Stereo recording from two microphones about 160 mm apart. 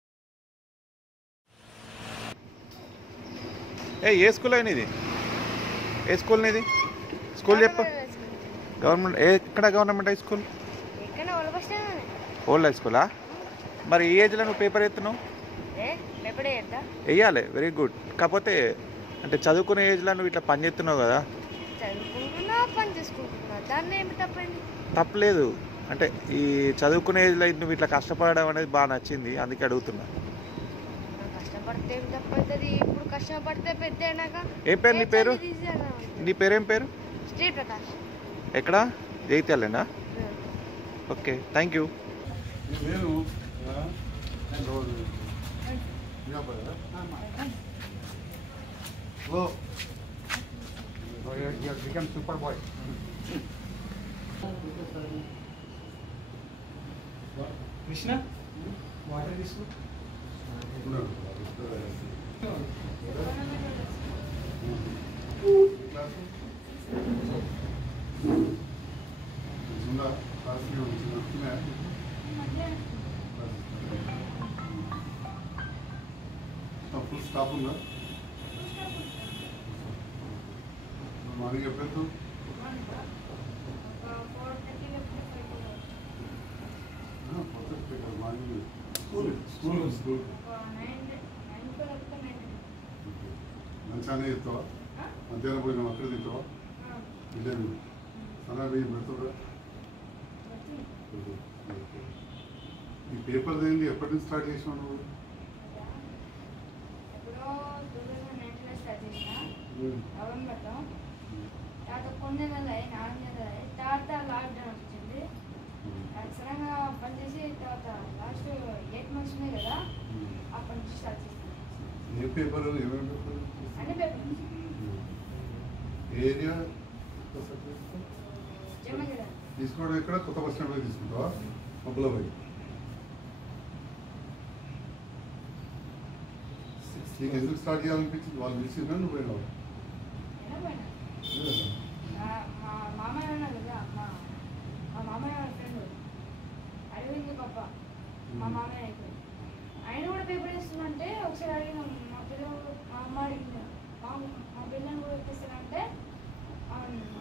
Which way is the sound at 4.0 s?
Centre (ahead or behind).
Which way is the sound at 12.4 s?
5° left (ahead or behind).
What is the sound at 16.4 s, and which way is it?
A man's voice, 15° left (ahead or behind).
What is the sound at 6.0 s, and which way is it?
Speech, 5° left (ahead or behind).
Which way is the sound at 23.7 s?
20° left (ahead or behind).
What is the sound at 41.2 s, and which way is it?
Speech, 5° left (ahead or behind).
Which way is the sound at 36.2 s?
5° left (ahead or behind).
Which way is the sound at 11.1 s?
10° left (ahead or behind).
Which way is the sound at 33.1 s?
20° left (ahead or behind).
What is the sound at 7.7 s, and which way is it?
Speech, 15° left (ahead or behind).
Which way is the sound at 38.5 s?
5° left (ahead or behind).